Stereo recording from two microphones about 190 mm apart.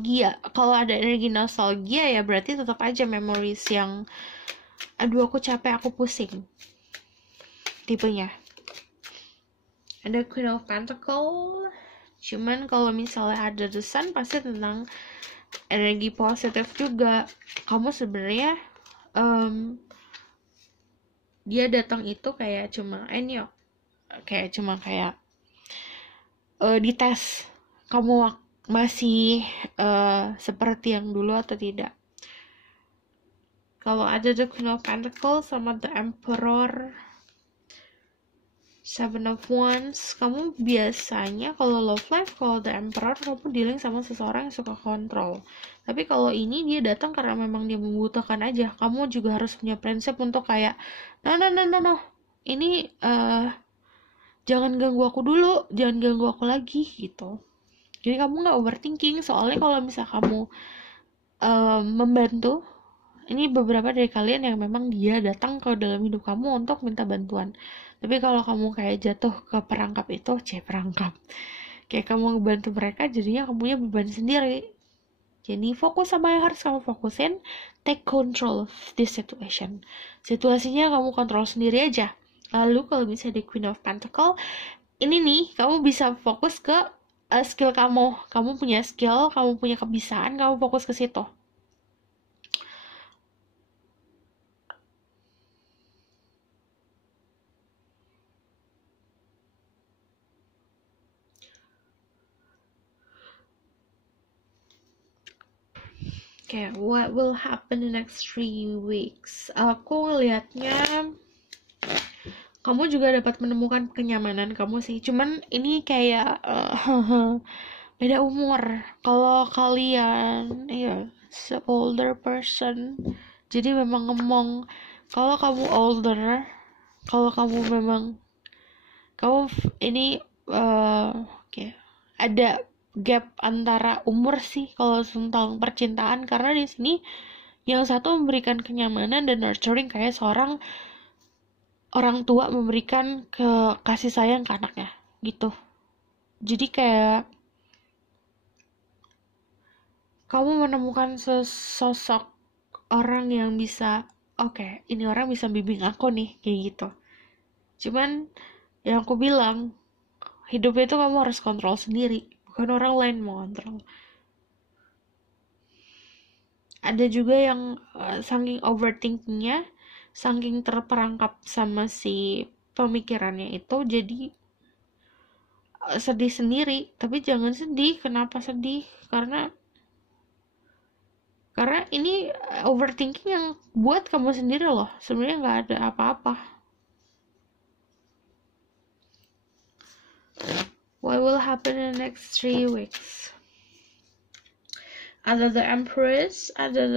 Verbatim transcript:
Iya, kalau ada energi nostalgia ya berarti tetap aja memories yang aduh aku capek, aku pusing tipenya. Ada Queen of Pentacles, cuman kalau misalnya ada The Sun pasti tentang energi positif juga. Kamu sebenarnya um, dia datang itu kayak cuma enyok, kayak cuma kayak uh, dites kamu masih uh, seperti yang dulu atau tidak. Kalau ada The Queen of Pentacles sama The Emperor, Seven of Wands, kamu biasanya kalau love life, kalau The Emperor kamu dealing sama seseorang yang suka kontrol. Tapi kalau ini dia datang karena memang dia membutuhkan aja. Kamu juga harus punya prinsip untuk kayak no no no no no ini uh, jangan ganggu aku dulu, jangan ganggu aku lagi gitu. Jadi kamu nggak overthinking. Soalnya kalau misal kamu uh, membantu, ini beberapa dari kalian yang memang dia datang ke dalam hidup kamu untuk minta bantuan. Tapi kalau kamu kayak jatuh ke perangkap itu, c perangkap, kayak kamu ngebantu mereka, jadinya kamunya beban sendiri. Jadi fokus sama yang harus kamu fokusin. Take control of this situation. Situasinya kamu kontrol sendiri aja. Lalu kalau misalnya di Queen of Pentacles, ini nih kamu bisa fokus ke uh, skill kamu. Kamu punya skill, kamu punya kebiasaan, kamu fokus ke situ. Oke, okay, what will happen in the next three weeks? Aku ngelihatnya kamu juga dapat menemukan kenyamanan kamu sih. Cuman ini kayak uh, beda umur. Kalau kalian, ya, yeah, older person, jadi memang ngomong. Kalau kamu older, kalau kamu memang kamu ini, uh, oke, okay, ada gap antara umur sih kalau tentang percintaan, karena di sini yang satu memberikan kenyamanan dan nurturing kayak seorang orang tua memberikan ke kasih sayang ke anaknya gitu. Jadi kayak kamu menemukan sosok orang yang bisa, oke, okay, ini orang bisa bimbing aku nih kayak gitu. Cuman yang aku bilang, hidup itu kamu harus kontrol sendiri, bukan orang lain mau kontrol. Ada juga yang uh, saking overthinkingnya, saking terperangkap sama si pemikirannya itu, jadi uh, sedih sendiri. Tapi jangan sedih. Kenapa sedih? Karena karena ini overthinking yang buat kamu sendiri loh. Sebenarnya nggak ada apa-apa. What will happen in the next three weeks? Ada the Empress, ada the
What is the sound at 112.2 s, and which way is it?
Speech, 40° right (ahead or behind).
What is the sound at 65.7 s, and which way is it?
A woman's voice, 40° right (ahead or behind).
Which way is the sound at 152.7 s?
45° right (ahead or behind).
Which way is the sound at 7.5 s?
40° right (ahead or behind).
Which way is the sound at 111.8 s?
15° right (ahead or behind).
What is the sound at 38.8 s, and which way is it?
Speech, 45° right (ahead or behind).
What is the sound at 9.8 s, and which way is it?
Speech, 45° right (ahead or behind).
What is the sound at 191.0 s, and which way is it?
Speech, 45° right (ahead or behind).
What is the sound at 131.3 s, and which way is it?
Speech, 40° right (ahead or behind).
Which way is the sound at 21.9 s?
50° right (ahead or behind).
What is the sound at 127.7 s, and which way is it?
Speech, 40° right (ahead or behind).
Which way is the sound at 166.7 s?
40° right (ahead or behind).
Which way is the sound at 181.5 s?
40° right (ahead or behind).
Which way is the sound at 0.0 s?
40° right (ahead or behind).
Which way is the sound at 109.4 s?
40° right (ahead or behind).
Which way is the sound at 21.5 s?
50° right (ahead or behind).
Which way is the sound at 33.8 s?
40° right (ahead or behind).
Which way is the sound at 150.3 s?
45° right (ahead or behind).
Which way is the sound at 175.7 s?
40° right (ahead or behind).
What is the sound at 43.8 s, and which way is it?
Speech, 45° right (ahead or behind).